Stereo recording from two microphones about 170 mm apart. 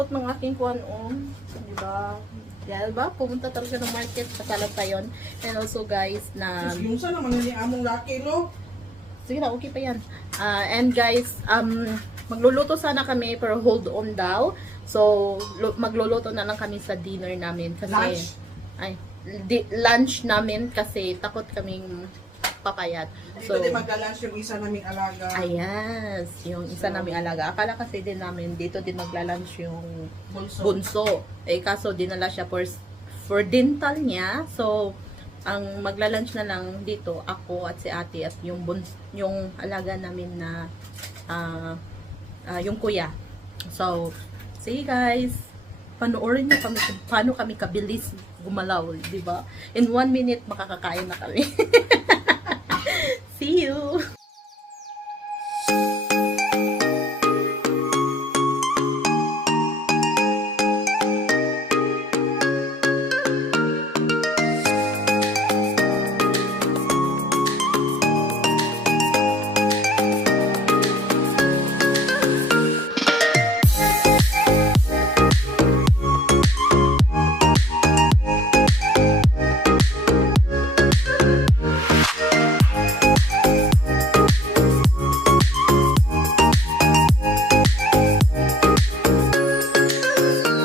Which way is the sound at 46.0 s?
10° right (ahead or behind).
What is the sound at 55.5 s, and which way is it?
Music, centre (ahead or behind).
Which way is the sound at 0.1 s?
10° right (ahead or behind).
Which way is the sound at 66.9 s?
Centre (ahead or behind).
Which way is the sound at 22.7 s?
5° right (ahead or behind).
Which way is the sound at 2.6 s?
15° right (ahead or behind).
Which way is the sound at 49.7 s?
5° right (ahead or behind).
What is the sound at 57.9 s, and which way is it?
Music, centre (ahead or behind).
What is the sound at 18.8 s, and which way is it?
A woman's voice, 5° right (ahead or behind).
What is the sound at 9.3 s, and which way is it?
A woman's voice, 5° right (ahead or behind).